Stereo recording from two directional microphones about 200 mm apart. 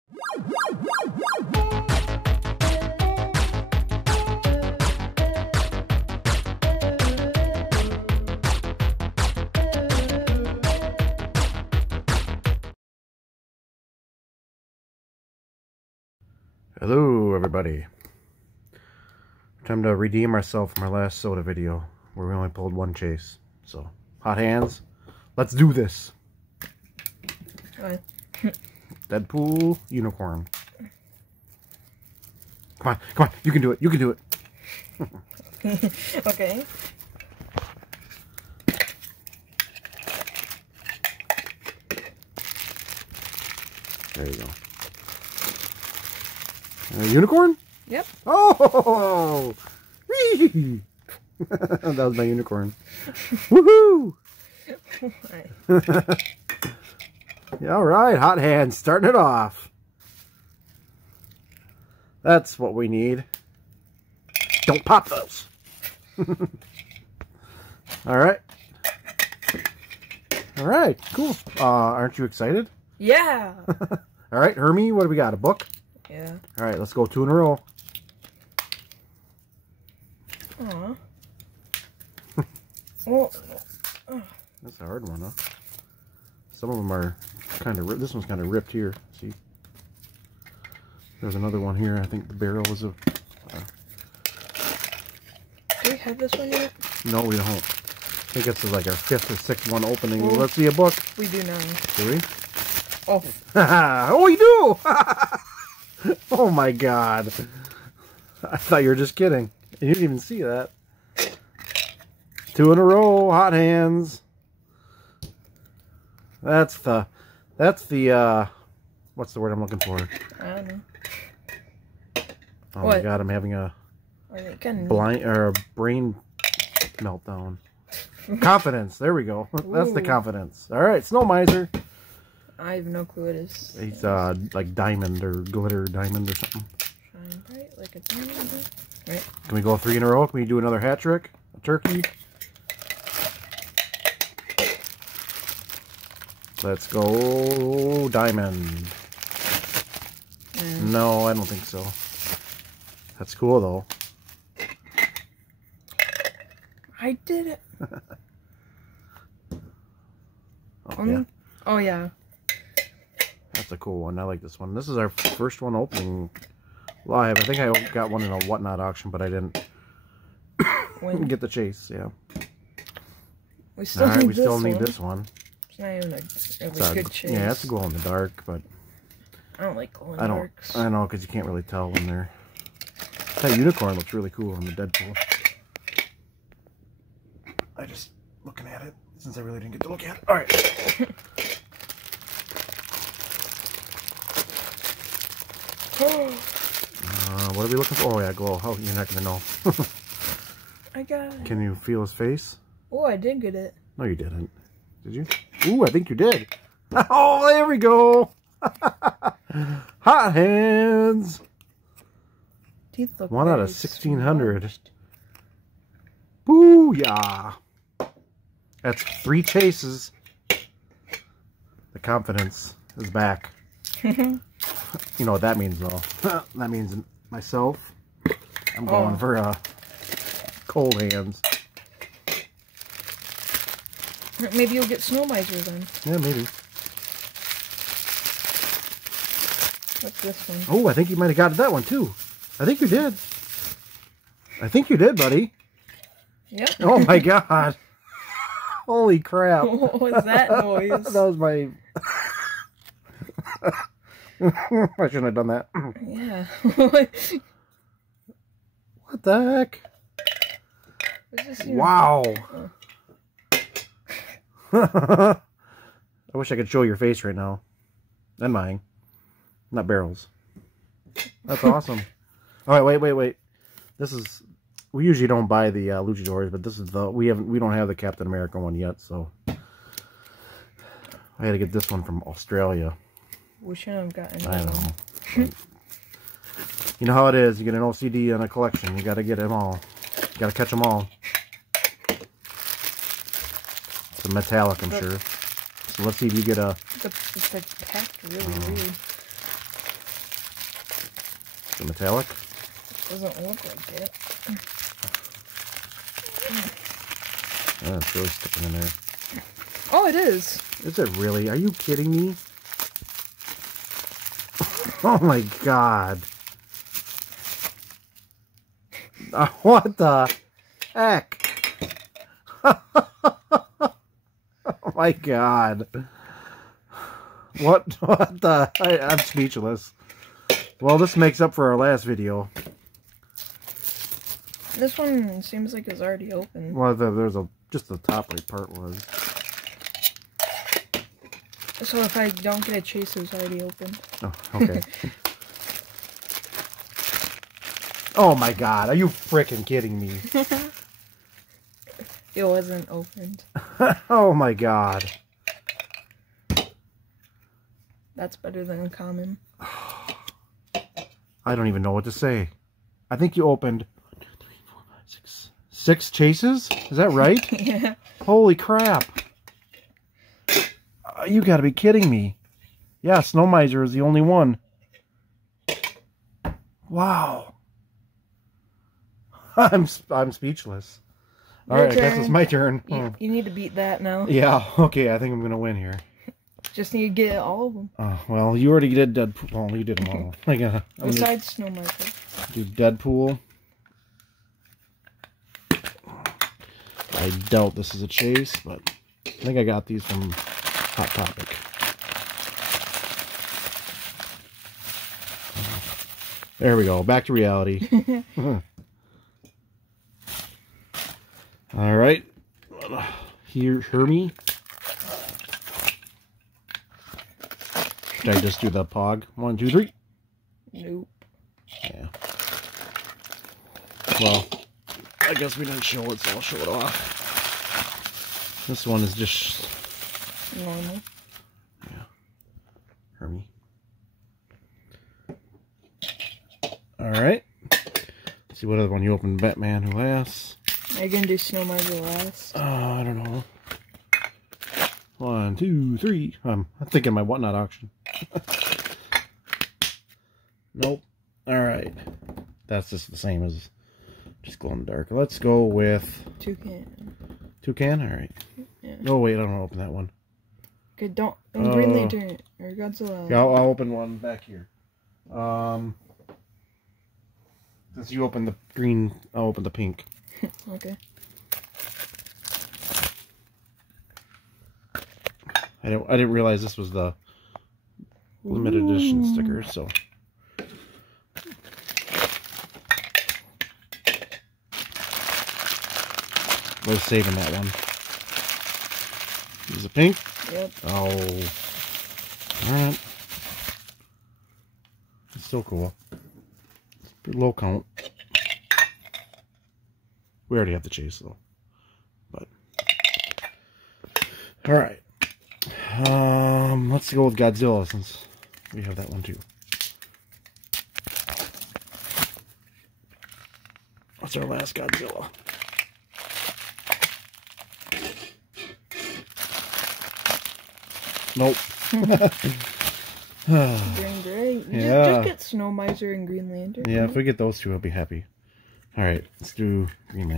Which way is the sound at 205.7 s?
5° left (ahead or behind).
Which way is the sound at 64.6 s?
5° left (ahead or behind).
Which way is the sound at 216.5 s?
5° left (ahead or behind).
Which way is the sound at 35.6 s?
55° right (ahead or behind).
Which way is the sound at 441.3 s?
25° right (ahead or behind).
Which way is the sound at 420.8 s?
30° right (ahead or behind).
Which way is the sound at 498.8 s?
20° left (ahead or behind).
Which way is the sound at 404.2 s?
15° left (ahead or behind).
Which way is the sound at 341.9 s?
45° right (ahead or behind).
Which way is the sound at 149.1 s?
40° right (ahead or behind).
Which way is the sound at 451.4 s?
45° left (ahead or behind).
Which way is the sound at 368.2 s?
20° left (ahead or behind).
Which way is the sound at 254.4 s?
10° left (ahead or behind).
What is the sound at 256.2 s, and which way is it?
Speech, 50° right (ahead or behind).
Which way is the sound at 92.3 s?
20° left (ahead or behind).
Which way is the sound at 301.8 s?
10° left (ahead or behind).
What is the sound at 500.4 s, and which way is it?
Speech, 30° left (ahead or behind).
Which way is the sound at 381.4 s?
25° left (ahead or behind).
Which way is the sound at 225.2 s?
10° left (ahead or behind).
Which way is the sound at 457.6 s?
45° left (ahead or behind).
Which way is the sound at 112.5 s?
10° left (ahead or behind).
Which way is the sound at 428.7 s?
30° left (ahead or behind).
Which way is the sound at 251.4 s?
10° left (ahead or behind).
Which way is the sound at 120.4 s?
50° right (ahead or behind).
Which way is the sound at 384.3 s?
35° left (ahead or behind).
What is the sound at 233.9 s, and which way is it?
Speech, 40° right (ahead or behind).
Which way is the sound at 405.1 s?
5° left (ahead or behind).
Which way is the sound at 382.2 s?
40° left (ahead or behind).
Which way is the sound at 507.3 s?
35° left (ahead or behind).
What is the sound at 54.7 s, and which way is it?
Speech, 55° right (ahead or behind).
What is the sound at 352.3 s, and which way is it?
Speech, 45° right (ahead or behind).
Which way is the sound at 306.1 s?
10° right (ahead or behind).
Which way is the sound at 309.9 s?
40° right (ahead or behind).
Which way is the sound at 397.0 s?
20° left (ahead or behind).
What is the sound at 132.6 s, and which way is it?
Speech, 50° right (ahead or behind).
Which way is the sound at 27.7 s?
50° right (ahead or behind).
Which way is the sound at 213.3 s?
5° left (ahead or behind).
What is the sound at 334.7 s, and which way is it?
Speech, 45° right (ahead or behind).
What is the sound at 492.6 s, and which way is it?
Speech, 35° left (ahead or behind).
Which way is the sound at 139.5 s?
10° left (ahead or behind).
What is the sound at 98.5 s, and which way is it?
Speech, 15° left (ahead or behind).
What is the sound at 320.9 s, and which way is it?
Cutlery, 10° left (ahead or behind).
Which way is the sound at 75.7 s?
45° right (ahead or behind).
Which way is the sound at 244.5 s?
10° left (ahead or behind).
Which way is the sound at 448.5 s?
15° left (ahead or behind).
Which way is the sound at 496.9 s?
45° left (ahead or behind).